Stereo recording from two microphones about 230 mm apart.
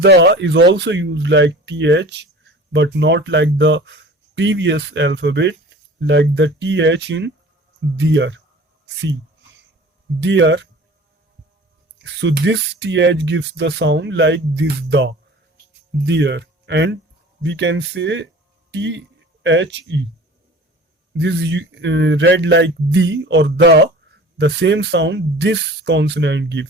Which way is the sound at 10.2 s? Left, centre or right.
Right.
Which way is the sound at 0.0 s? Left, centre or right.
Right.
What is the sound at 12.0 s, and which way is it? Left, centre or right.
Speech, right.